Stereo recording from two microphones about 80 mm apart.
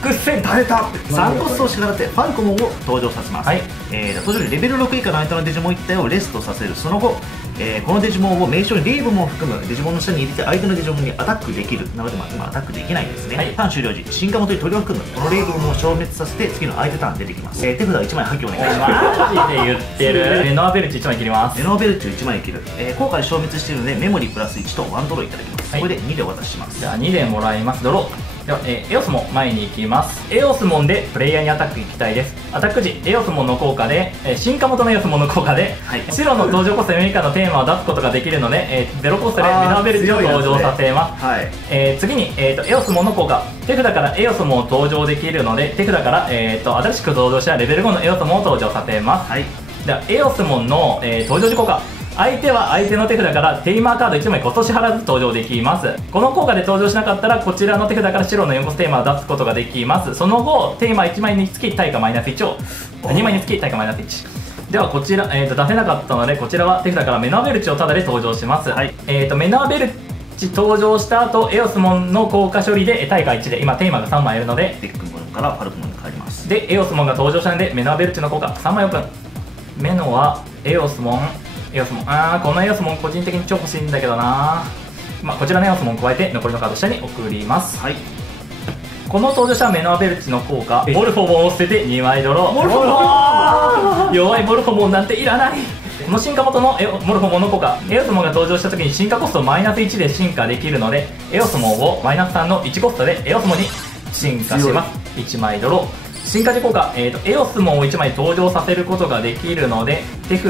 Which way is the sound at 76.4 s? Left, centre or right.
Right.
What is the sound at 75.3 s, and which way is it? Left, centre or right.
Speech, centre.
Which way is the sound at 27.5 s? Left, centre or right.
Centre.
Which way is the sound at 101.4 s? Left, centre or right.
Centre.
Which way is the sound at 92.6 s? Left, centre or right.
Left.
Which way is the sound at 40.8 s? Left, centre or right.
Right.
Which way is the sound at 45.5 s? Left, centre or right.
Right.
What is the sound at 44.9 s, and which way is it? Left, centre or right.
Speech, centre.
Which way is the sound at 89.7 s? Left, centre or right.
Right.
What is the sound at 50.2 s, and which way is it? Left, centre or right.
Speech, centre.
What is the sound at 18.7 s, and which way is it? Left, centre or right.
Speech, right.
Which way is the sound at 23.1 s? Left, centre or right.
Centre.